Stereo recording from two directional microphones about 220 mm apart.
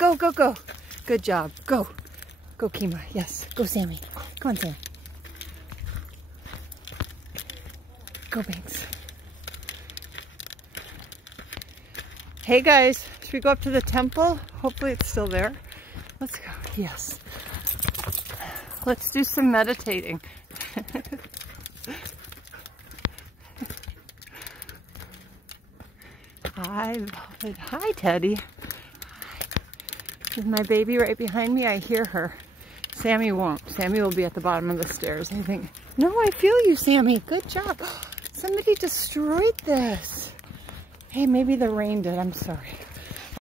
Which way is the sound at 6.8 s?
60° left (ahead or behind).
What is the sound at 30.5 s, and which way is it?
Speech, 10° right (ahead or behind).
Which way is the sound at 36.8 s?
25° right (ahead or behind).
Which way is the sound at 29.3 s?
55° left (ahead or behind).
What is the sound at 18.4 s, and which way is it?
Speech, 5° left (ahead or behind).